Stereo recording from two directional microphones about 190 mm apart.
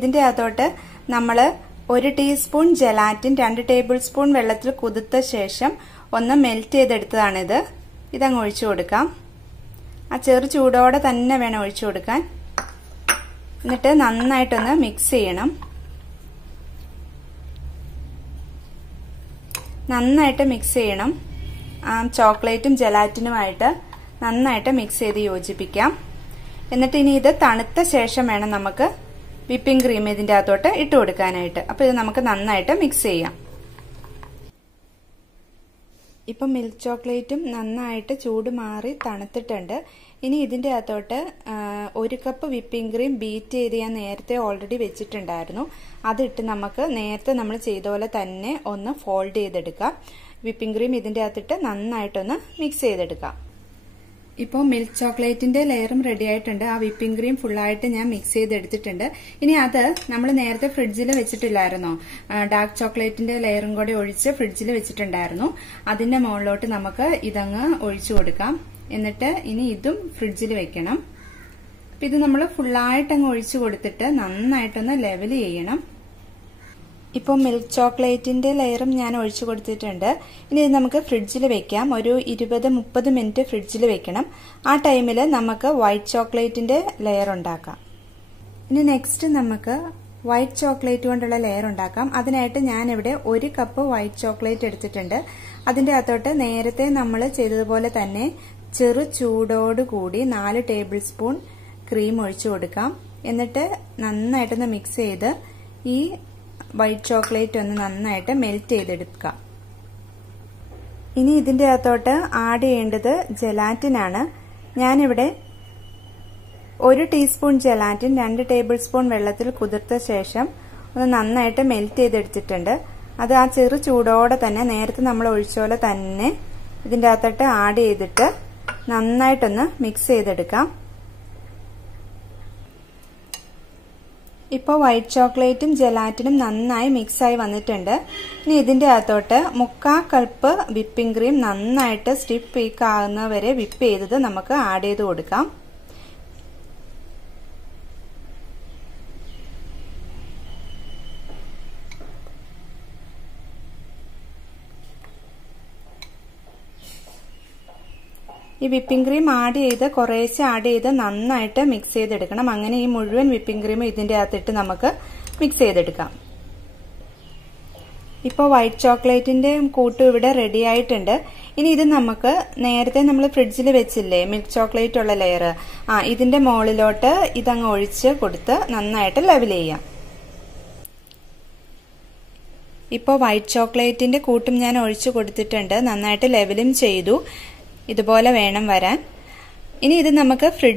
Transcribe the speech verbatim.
ഇതിന്റെ അകത്തോട്ട് നമ്മൾ ഒരു ടീസ്പൂൺ ജലാറ്റിൻ രണ്ട് ടേബിൾ സ്പൂൺ വെള്ളത്തിൽ കുതിർത്ത ശേഷം ഒന്ന് മെൽറ്റ് ചെയ്തെടുത്തതാണിത്. ഇതങ്ങ് ഒഴിച്ചു കൊടുക്കാം. ആ ചെറു ചൂടോടെ തന്നെ വേണം ഒഴിച്ചു കൊടുക്കാൻ. എന്നിട്ട് നന്നായിട്ടൊന്ന് മിക്സ് ചെയ്യണം. നന്നായിട്ട് മിക്സ് ചെയ്യണം. ആ ചോക്ലേറ്റും ജലാറ്റിനുമായിട്ട് നന്നായിട്ട് മിക്സ് ചെയ്ത് യോജിപ്പിക്കാം. എന്നിട്ട് ഇനി ഇത് തണുത്ത ശേഷം വേണം നമുക്ക് വിപ്പിംഗ് ക്രീം ഇതിന്റെ അകത്തോട്ട് ഇട്ട് കൊടുക്കാനായിട്ട്. അപ്പൊ ഇത് നമുക്ക് നന്നായിട്ട് മിക്സ് ചെയ്യാം. ഇപ്പം മിൽക്ക് ചോക്ലേറ്റും നന്നായിട്ട് ചൂട് മാറി തണുത്തിട്ടുണ്ട്. ഇനി ഇതിന്റെ അകത്തോട്ട് ഒരു കപ്പ് വിപ്പിംഗ് ക്രീം ബീറ്റ് ചെയ്ത് ഞാൻ നേരത്തെ ഓൾറെഡി വെച്ചിട്ടുണ്ടായിരുന്നു. അതിട്ട് നമുക്ക് നേരത്തെ നമ്മൾ ചെയ്ത പോലെ തന്നെ ഒന്ന് ഫോൾഡ് ചെയ്തെടുക്കാം. വിപ്പിംഗ് ക്രീം ഇതിന്റെ അകത്തിട്ട് നന്നായിട്ടൊന്ന് മിക്സ് ചെയ്തെടുക്കാം. ഇപ്പോൾ മിൽക്ക് ചോക്ലേറ്റിന്റെ ലെയറും റെഡി ആയിട്ടുണ്ട്. ആ വിപ്പിംഗ് ക്രീം ഫുള്ളായിട്ട് ഞാൻ മിക്സ് ചെയ്തെടുത്തിട്ടുണ്ട്. ഇനി അത് നമ്മൾ നേരത്തെ ഫ്രിഡ്ജിൽ വെച്ചിട്ടില്ലായിരുന്നോ, ഡാർക്ക് ചോക്ലേറ്റിന്റെ ലെയറും കൂടെ ഒഴിച്ച് ഫ്രിഡ്ജിൽ വെച്ചിട്ടുണ്ടായിരുന്നു. അതിന്റെ മുകളിലോട്ട് നമുക്ക് ഇതങ്ങ് ഒഴിച്ചു കൊടുക്കാം. എന്നിട്ട് ഇനി ഇതും ഫ്രിഡ്ജിൽ വെക്കണം. ഇത് നമ്മൾ ഫുള്ളായിട്ടങ്ങ് ഒഴിച്ചു കൊടുത്തിട്ട് നന്നായിട്ടൊന്ന് ലെവൽ ചെയ്യണം. ഇപ്പോൾ മിൽക്ക് ചോക്ലേറ്റിന്റെ ലെയറും ഞാൻ ഒഴിച്ചു കൊടുത്തിട്ടുണ്ട്. ഇനി ഇത് നമുക്ക് ഫ്രിഡ്ജിൽ വെക്കാം. ഒരു ഇരുപത് മുപ്പത് മിനിറ്റ് ഫ്രിഡ്ജിൽ വെക്കണം. ആ ടൈമിൽ നമുക്ക് വൈറ്റ് ചോക്ലേറ്റിന്റെ ലെയർ ഉണ്ടാക്കാം. ഇനി നെക്സ്റ്റ് നമുക്ക് വൈറ്റ് ചോക്ലേറ്റ് കൊണ്ടുള്ള ലെയർ ഉണ്ടാക്കാം. അതിനായിട്ട് ഞാനിവിടെ ഒരു കപ്പ് വൈറ്റ് ചോക്ലേറ്റ് എടുത്തിട്ടുണ്ട്. അതിന്റെ അകത്തോട്ട് നേരത്തെ നമ്മൾ ചെയ്തതുപോലെ തന്നെ ചെറു ചൂടോടുകൂടി നാല് ടേബിൾ സ്പൂൺ ക്രീം ഒഴിച്ചു കൊടുക്കാം. എന്നിട്ട് നന്നായിട്ടൊന്ന് മിക്സ് ചെയ്ത് ഈ വൈറ്റ് ചോക്ലേറ്റ് ഒന്ന് നന്നായിട്ട് മെൽറ്റ് ചെയ്തെടുക്കാം. ഇനി ഇതിന്റെ അകത്തോട്ട് ആഡ് ചെയ്യേണ്ടത് ജലാറ്റിനാണ്. ഞാനിവിടെ ഒരു ടീസ്പൂൺ ജലാറ്റിൻ രണ്ട് ടേബിൾ സ്പൂൺ വെള്ളത്തിൽ കുതിർത്ത ശേഷം ഒന്ന് നന്നായിട്ട് മെൽറ്റ് ചെയ്തെടുത്തിട്ടുണ്ട്. അത് ആ ചെറു ചൂടോടെ തന്നെ നേരത്തെ നമ്മൾ ഒഴിച്ച പോലെ തന്നെ ഇതിന്റെ അകത്തോട്ട് ആഡ് ചെയ്തിട്ട് നന്നായിട്ടൊന്ന് മിക്സ് ചെയ്തെടുക്കാം. ഇപ്പോൾ വൈറ്റ് ചോക്ലേറ്റും ജലാറ്റിനും നന്നായി മിക്സായി വന്നിട്ടുണ്ട്. ഇനി ഇതിന്റെ അകത്തോട്ട് മുക്കാ കപ്പ് വിപ്പിംഗ് ക്രീം നന്നായിട്ട് സ്റ്റിഫ് പീക്ക് ആകുന്നവരെ വിപ്പ് ചെയ്തത് നമുക്ക് ആഡ് ചെയ്ത് കൊടുക്കാം. ഈ വിപ്പിംഗ് ക്രീം ആഡ് ചെയ്ത് കുറേശ്ശെ ആഡ് ചെയ്ത് നന്നായിട്ട് മിക്സ് ചെയ്തെടുക്കണം. അങ്ങനെ ഈ മുഴുവൻ വിപ്പിംഗ് ക്രീം ഇതിന്റെ അകത്തിട്ട് നമുക്ക് മിക്സ് ചെയ്തെടുക്കാം. ഇപ്പോൾ വൈറ്റ് ചോക്ലേറ്റിന്റെ കൂട്ടും ഇവിടെ റെഡി ആയിട്ടുണ്ട്. ഇനി ഇത് നമുക്ക് നേരത്തെ നമ്മൾ ഫ്രിഡ്ജിൽ വെച്ചില്ലേ മിൽക്ക് ചോക്ലേറ്റ് ഉള്ള ലെയർ, ആ ഇതിന്റെ മുകളിലോട്ട് ഇതങ്ങ് ഒഴിച്ച് കൊടുത്ത് നന്നായിട്ട് ലെവൽ ചെയ്യാം. ഇപ്പോൾ വൈറ്റ് ചോക്ലേറ്റിന്റെ കൂട്ടും ഞാൻ ഒഴിച്ചു കൊടുത്തിട്ടുണ്ട്. നന്നായിട്ട് ലെവലും ചെയ്തു. ഇതുപോലെ വേണം വരാൻ. ഇനി ഇത് നമുക്ക് ഫ്രിഡ്ജ്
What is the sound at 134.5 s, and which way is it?
A woman's voice, centre (ahead or behind).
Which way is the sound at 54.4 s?
40° left (ahead or behind).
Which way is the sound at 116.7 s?
10° left (ahead or behind).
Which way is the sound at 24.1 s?
15° left (ahead or behind).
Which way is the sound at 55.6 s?
Centre (ahead or behind).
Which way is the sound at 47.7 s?
Centre (ahead or behind).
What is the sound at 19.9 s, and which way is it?
Speech, centre (ahead or behind).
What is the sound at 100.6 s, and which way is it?
A woman's voice, 20° left (ahead or behind).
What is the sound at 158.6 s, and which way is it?
A woman's voice, 5° left (ahead or behind).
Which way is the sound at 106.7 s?
25° left (ahead or behind).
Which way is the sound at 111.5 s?
10° left (ahead or behind).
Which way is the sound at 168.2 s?
5° left (ahead or behind).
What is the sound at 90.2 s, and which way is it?
A woman's voice, 20° left (ahead or behind).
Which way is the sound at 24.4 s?
Centre (ahead or behind).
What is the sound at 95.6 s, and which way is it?
A woman's voice, 25° left (ahead or behind).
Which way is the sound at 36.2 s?
Centre (ahead or behind).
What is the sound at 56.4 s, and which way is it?
A woman's voice, 40° left (ahead or behind).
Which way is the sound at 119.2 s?
10° left (ahead or behind).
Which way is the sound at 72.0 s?
35° left (ahead or behind).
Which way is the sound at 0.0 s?
Centre (ahead or behind).